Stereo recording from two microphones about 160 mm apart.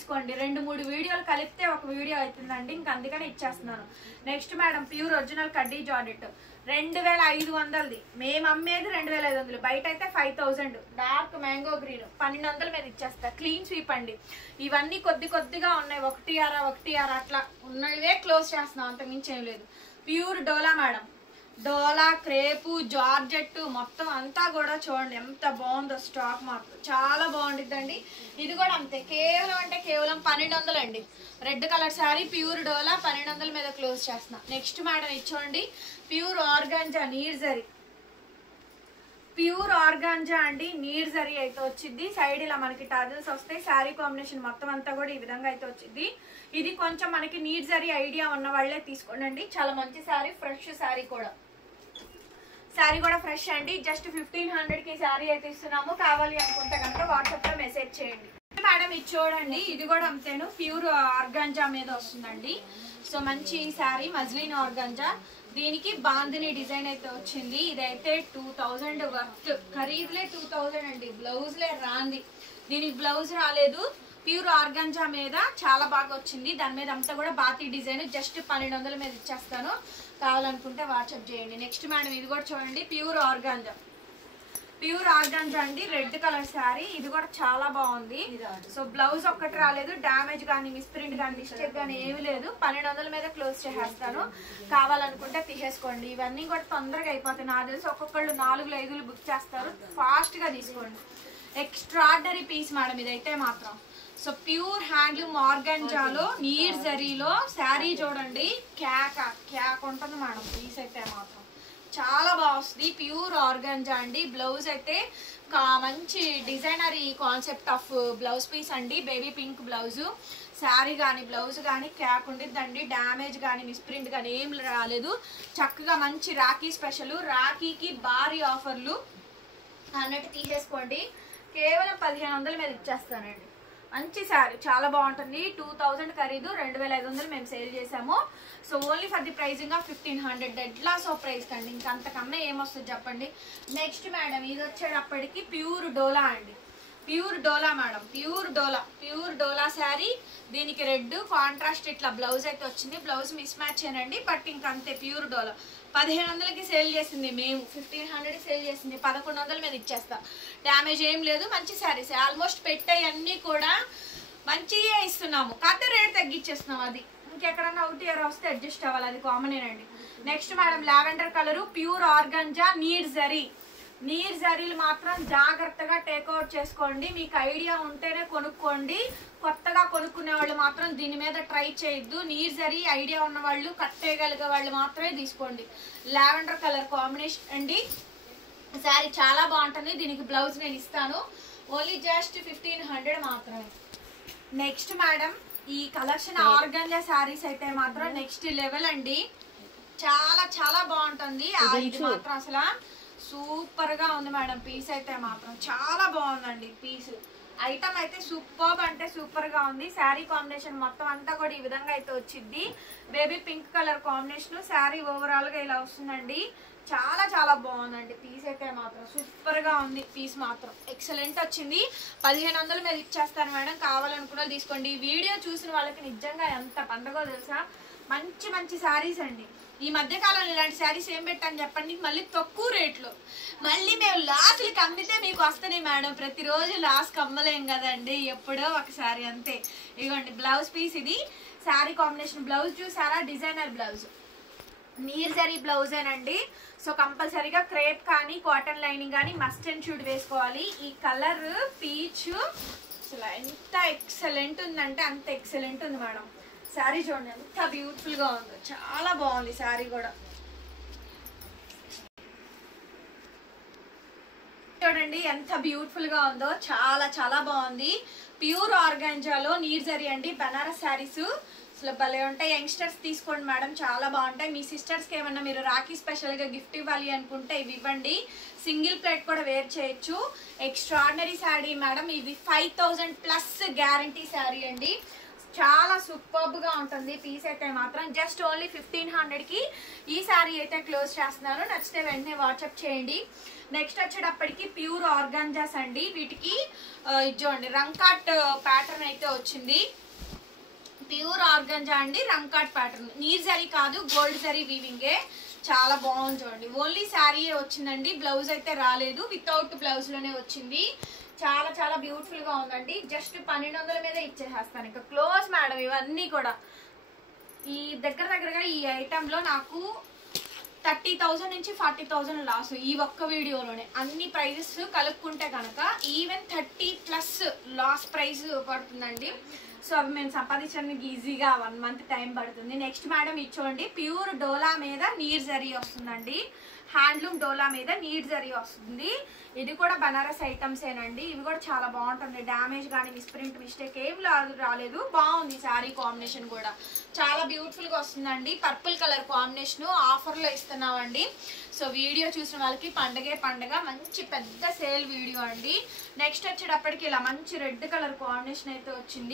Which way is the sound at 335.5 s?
10° right (ahead or behind).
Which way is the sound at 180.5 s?
20° right (ahead or behind).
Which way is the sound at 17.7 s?
15° right (ahead or behind).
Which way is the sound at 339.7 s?
10° right (ahead or behind).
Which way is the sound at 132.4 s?
10° right (ahead or behind).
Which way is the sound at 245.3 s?
15° right (ahead or behind).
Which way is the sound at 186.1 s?
15° right (ahead or behind).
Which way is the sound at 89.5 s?
15° right (ahead or behind).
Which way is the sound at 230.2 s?
10° right (ahead or behind).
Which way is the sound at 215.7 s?
10° right (ahead or behind).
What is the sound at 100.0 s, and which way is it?
A woman's voice, 10° right (ahead or behind).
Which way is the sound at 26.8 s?
10° right (ahead or behind).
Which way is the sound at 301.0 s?
15° right (ahead or behind).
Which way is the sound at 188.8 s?
20° right (ahead or behind).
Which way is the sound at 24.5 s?
10° right (ahead or behind).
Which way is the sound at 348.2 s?
15° right (ahead or behind).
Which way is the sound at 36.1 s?
10° right (ahead or behind).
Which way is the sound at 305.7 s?
15° right (ahead or behind).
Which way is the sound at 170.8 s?
5° right (ahead or behind).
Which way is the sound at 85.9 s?
5° right (ahead or behind).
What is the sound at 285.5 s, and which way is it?
A woman's voice, 15° right (ahead or behind).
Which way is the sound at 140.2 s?
15° right (ahead or behind).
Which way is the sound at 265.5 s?
10° right (ahead or behind).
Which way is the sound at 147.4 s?
5° right (ahead or behind).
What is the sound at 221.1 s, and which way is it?
A woman's voice, 20° right (ahead or behind).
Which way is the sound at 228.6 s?
5° right (ahead or behind).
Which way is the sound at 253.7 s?
15° right (ahead or behind).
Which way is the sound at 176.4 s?
20° right (ahead or behind).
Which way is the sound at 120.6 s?
25° right (ahead or behind).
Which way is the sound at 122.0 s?
15° right (ahead or behind).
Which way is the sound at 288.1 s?
10° right (ahead or behind).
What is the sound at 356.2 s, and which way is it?
A woman's voice, 15° right (ahead or behind).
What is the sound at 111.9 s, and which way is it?
A woman's voice, 15° right (ahead or behind).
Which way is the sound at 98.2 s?
10° right (ahead or behind).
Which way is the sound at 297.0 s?
15° right (ahead or behind).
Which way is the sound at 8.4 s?
5° right (ahead or behind).